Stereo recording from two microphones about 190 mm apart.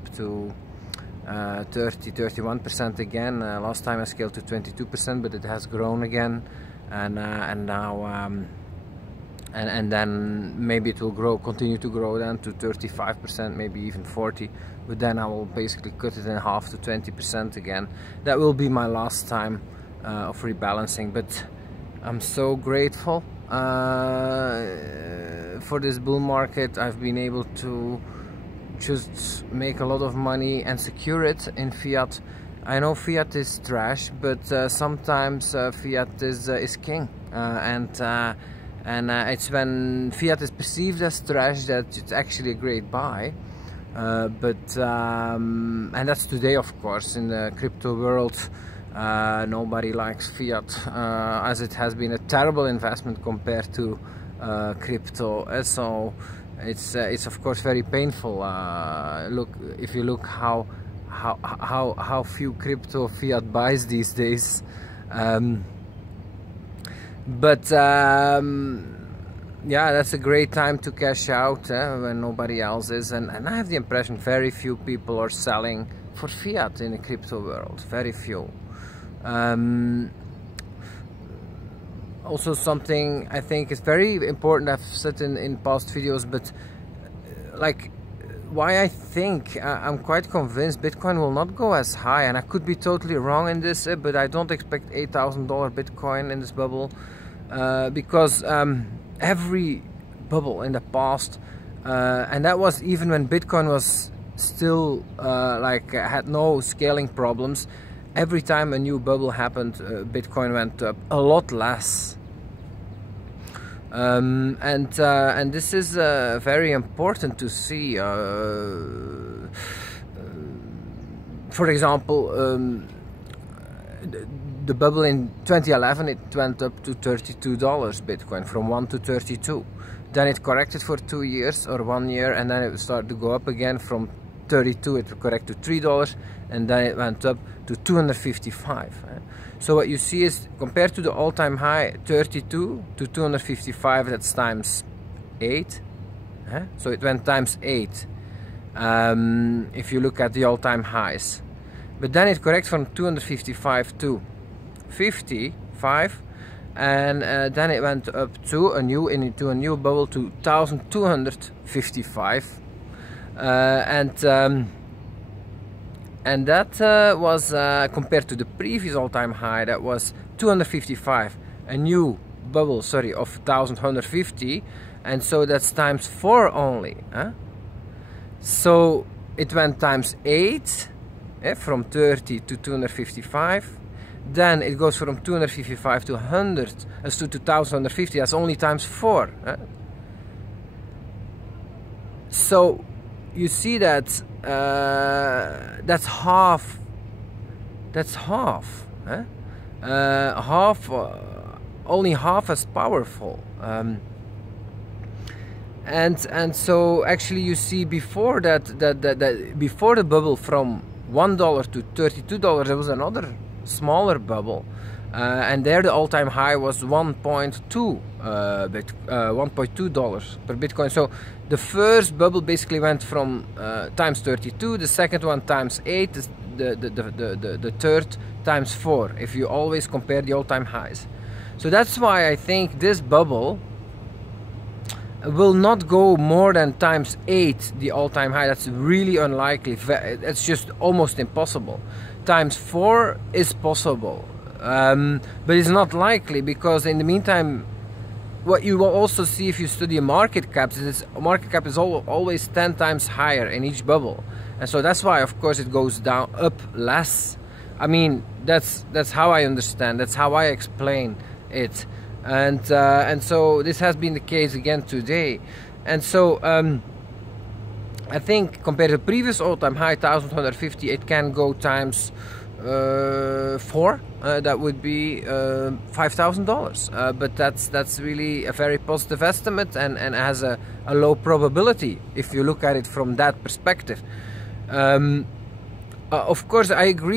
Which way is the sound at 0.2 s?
15° left (ahead or behind).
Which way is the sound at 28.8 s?
15° left (ahead or behind).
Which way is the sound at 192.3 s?
10° left (ahead or behind).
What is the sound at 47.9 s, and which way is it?
Speech, 15° left (ahead or behind).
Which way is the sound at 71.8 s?
15° left (ahead or behind).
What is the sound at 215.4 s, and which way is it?
Speech, 10° left (ahead or behind).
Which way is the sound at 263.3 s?
Centre (ahead or behind).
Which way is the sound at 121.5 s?
10° left (ahead or behind).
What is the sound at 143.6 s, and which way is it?
Speech, 10° left (ahead or behind).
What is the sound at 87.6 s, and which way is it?
Speech, 15° left (ahead or behind).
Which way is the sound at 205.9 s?
5° left (ahead or behind).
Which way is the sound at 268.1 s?
5° left (ahead or behind).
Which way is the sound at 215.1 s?
5° left (ahead or behind).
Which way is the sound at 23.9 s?
15° left (ahead or behind).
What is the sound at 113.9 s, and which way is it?
Speech, 10° left (ahead or behind).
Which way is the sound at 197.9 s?
5° left (ahead or behind).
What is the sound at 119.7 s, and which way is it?
Gasp, 10° left (ahead or behind).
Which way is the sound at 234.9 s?
Centre (ahead or behind).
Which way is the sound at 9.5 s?
10° left (ahead or behind).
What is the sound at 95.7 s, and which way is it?
Speech, 15° left (ahead or behind).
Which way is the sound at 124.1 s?
15° left (ahead or behind).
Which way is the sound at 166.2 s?
10° left (ahead or behind).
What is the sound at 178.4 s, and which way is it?
Speech, 10° left (ahead or behind).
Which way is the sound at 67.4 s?
10° left (ahead or behind).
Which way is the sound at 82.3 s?
10° left (ahead or behind).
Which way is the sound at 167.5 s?
10° left (ahead or behind).